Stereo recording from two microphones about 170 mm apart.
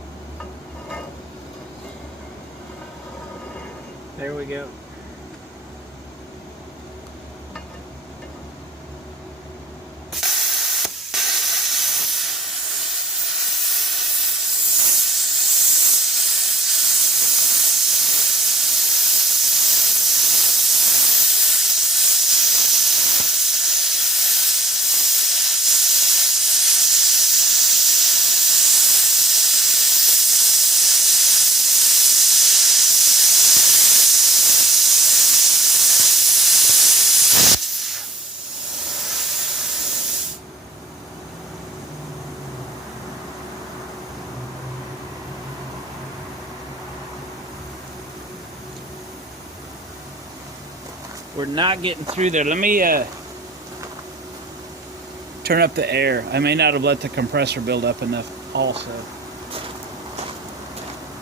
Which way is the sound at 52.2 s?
45° right (ahead or behind).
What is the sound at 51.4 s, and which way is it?
Speech, 30° right (ahead or behind).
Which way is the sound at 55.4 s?
70° right (ahead or behind).